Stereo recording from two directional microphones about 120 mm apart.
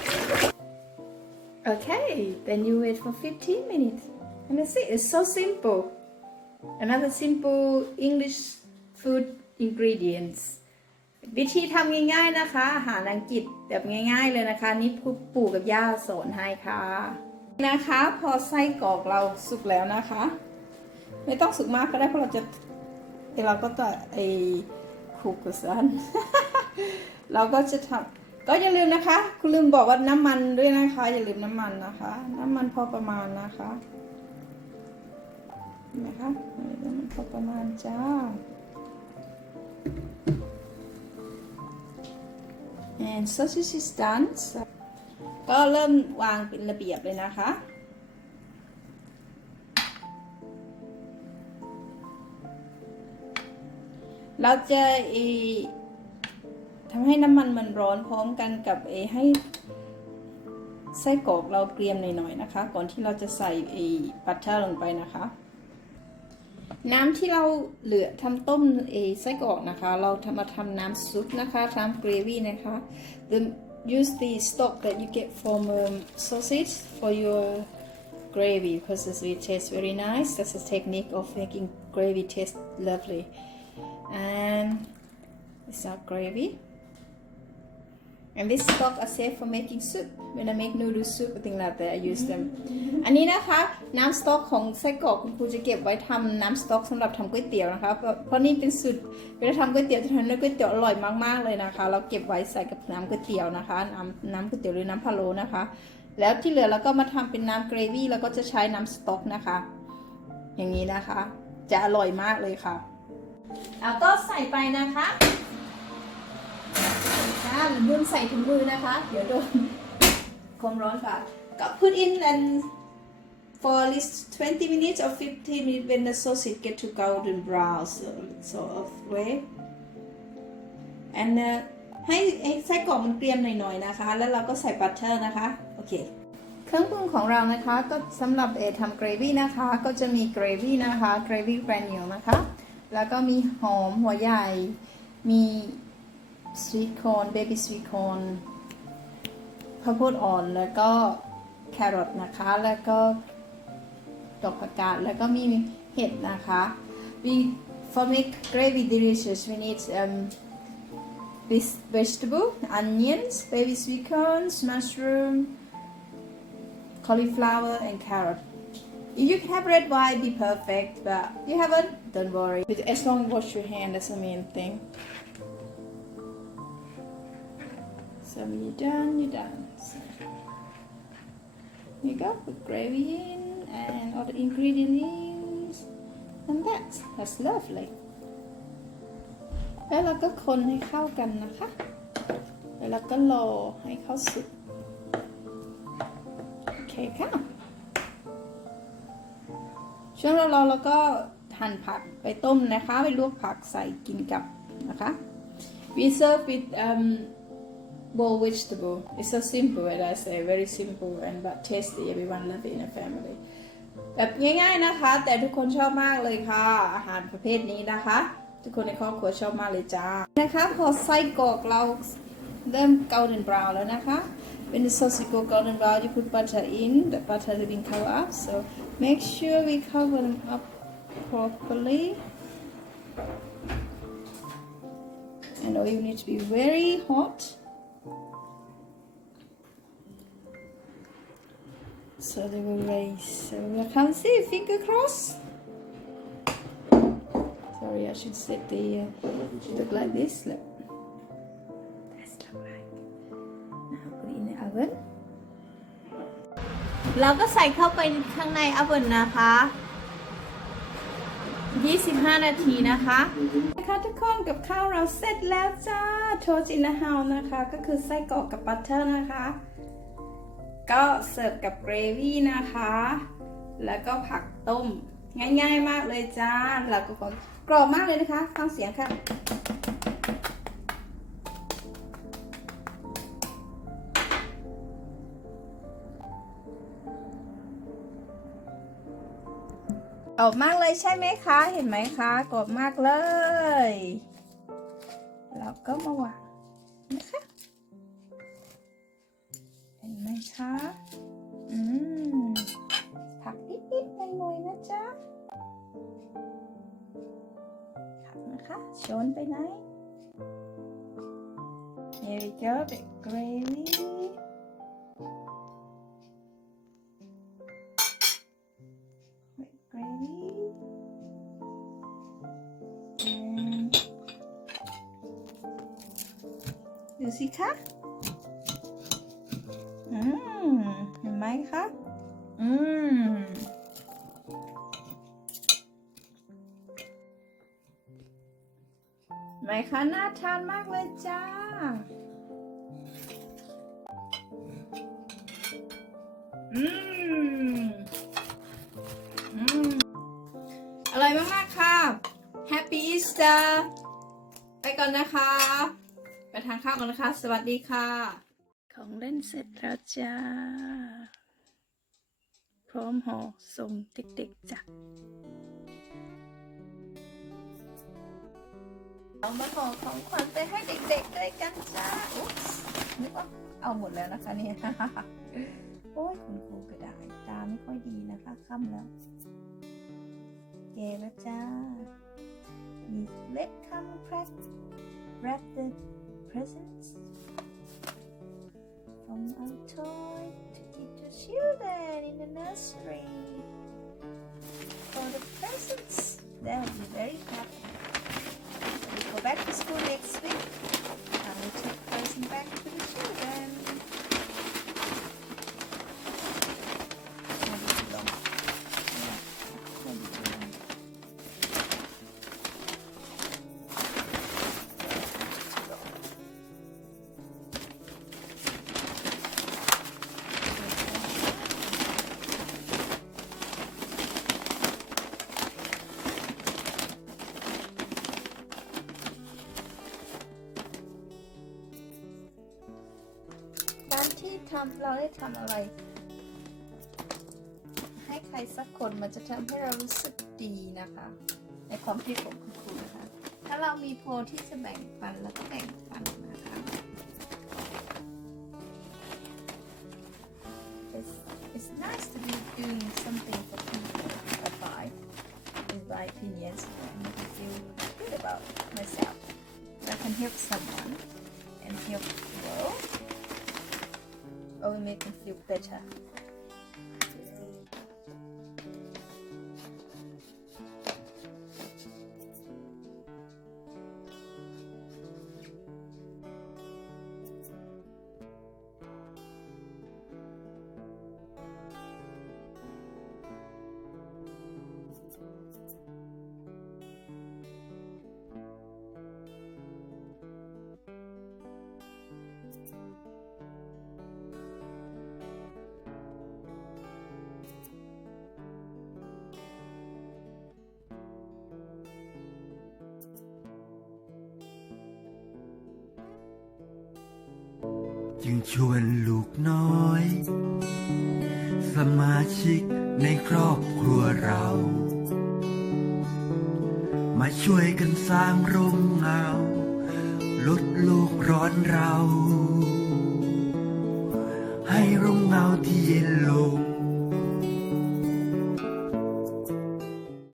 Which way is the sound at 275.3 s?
20° left (ahead or behind).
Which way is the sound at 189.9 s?
50° left (ahead or behind).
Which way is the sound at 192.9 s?
65° left (ahead or behind).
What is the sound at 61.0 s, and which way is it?
A woman's voice, 50° left (ahead or behind).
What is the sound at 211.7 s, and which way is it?
A woman's voice, 40° left (ahead or behind).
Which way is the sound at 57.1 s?
45° left (ahead or behind).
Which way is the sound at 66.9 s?
45° left (ahead or behind).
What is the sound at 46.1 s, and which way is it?
A woman's voice, 50° left (ahead or behind).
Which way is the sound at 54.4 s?
45° left (ahead or behind).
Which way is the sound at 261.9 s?
10° right (ahead or behind).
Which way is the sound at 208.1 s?
45° left (ahead or behind).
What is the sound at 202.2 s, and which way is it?
A woman's voice, 50° left (ahead or behind).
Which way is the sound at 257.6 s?
Centre (ahead or behind).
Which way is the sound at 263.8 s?
10° left (ahead or behind).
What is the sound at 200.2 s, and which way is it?
A woman's voice, 40° left (ahead or behind).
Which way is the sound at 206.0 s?
40° left (ahead or behind).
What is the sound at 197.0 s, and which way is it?
A woman's voice, 75° left (ahead or behind).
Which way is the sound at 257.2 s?
15° right (ahead or behind).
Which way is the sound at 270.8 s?
15° left (ahead or behind).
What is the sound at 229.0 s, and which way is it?
A woman's voice, 70° left (ahead or behind).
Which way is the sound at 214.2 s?
35° left (ahead or behind).